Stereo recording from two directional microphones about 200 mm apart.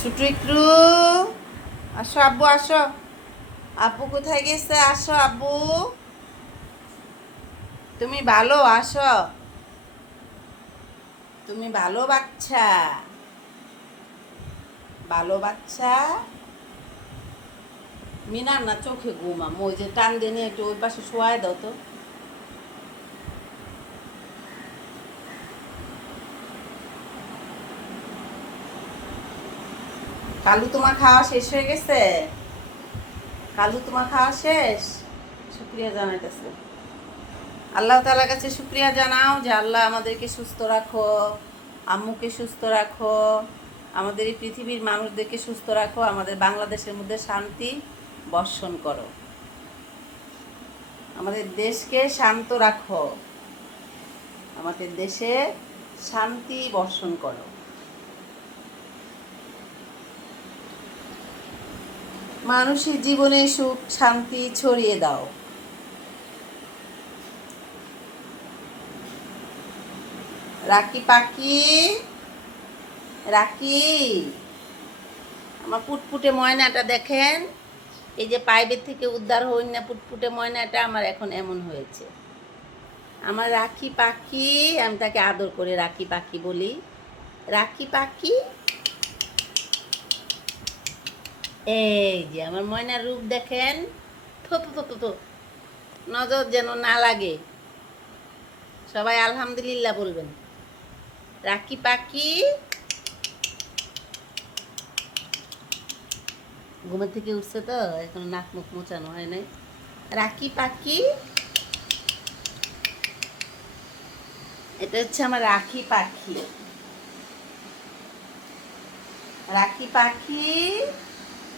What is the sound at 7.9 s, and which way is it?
Speech, 5° left (ahead or behind).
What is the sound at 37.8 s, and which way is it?
A woman's voice, 5° left (ahead or behind).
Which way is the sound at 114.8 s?
5° left (ahead or behind).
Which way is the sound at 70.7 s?
15° left (ahead or behind).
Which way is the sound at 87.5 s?
15° left (ahead or behind).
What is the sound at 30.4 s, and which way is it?
A woman's voice, 20° left (ahead or behind).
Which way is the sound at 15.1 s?
20° left (ahead or behind).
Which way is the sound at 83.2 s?
15° left (ahead or behind).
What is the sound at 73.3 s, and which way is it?
A woman's voice, 15° left (ahead or behind).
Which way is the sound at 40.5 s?
15° left (ahead or behind).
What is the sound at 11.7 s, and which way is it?
A woman's voice, 25° left (ahead or behind).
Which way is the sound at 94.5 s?
Centre (ahead or behind).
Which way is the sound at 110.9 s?
5° right (ahead or behind).